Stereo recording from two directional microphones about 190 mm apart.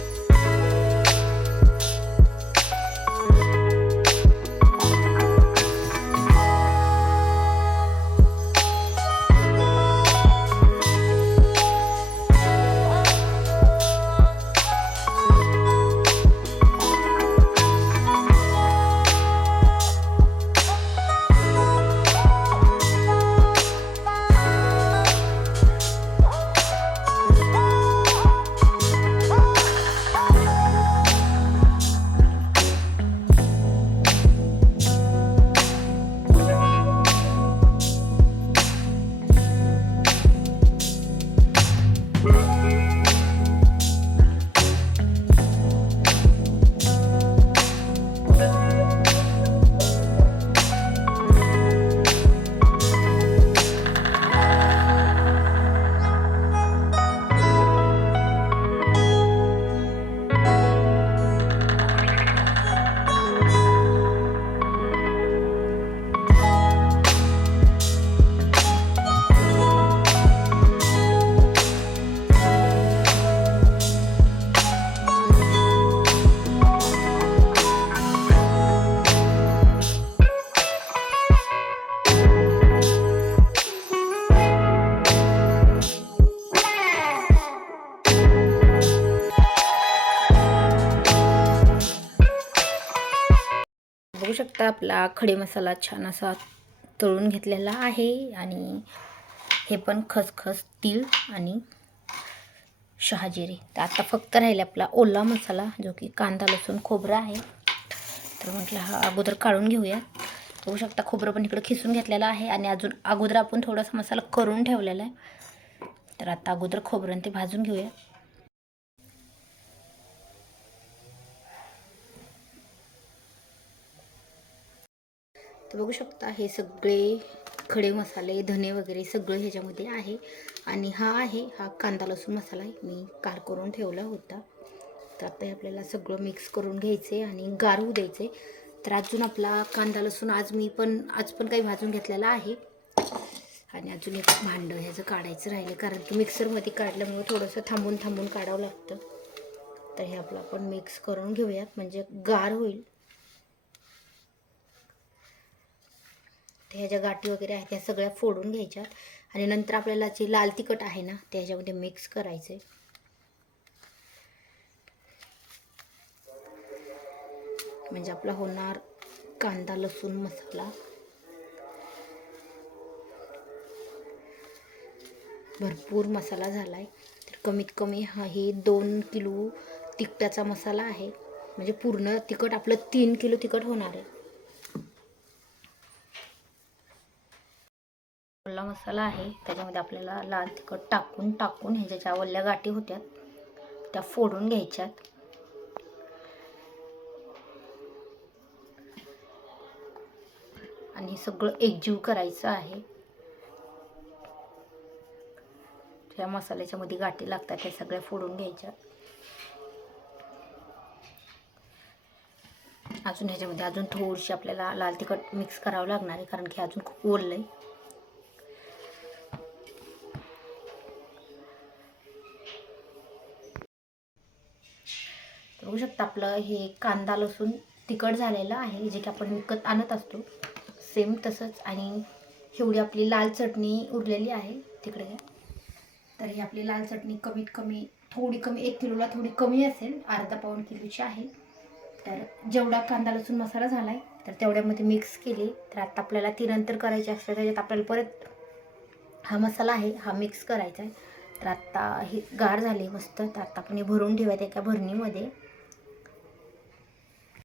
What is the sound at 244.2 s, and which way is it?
A woman's voice, 20° right (ahead or behind).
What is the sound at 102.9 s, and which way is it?
Speech, 10° right (ahead or behind).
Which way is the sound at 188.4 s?
Centre (ahead or behind).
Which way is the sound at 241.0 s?
25° right (ahead or behind).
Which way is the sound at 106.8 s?
5° left (ahead or behind).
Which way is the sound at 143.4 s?
40° left (ahead or behind).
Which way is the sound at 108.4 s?
Centre (ahead or behind).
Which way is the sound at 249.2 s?
10° right (ahead or behind).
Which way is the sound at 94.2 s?
10° right (ahead or behind).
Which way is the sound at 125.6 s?
50° left (ahead or behind).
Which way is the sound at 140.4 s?
55° left (ahead or behind).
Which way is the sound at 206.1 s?
10° left (ahead or behind).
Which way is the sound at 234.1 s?
10° left (ahead or behind).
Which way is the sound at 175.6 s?
50° left (ahead or behind).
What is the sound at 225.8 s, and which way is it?
Speech, 10° left (ahead or behind).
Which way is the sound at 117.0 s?
5° right (ahead or behind).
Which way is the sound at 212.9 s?
20° left (ahead or behind).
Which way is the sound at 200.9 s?
10° left (ahead or behind).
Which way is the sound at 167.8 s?
50° left (ahead or behind).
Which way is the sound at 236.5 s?
20° right (ahead or behind).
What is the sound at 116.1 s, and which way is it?
Speech, 5° right (ahead or behind).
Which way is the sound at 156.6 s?
45° left (ahead or behind).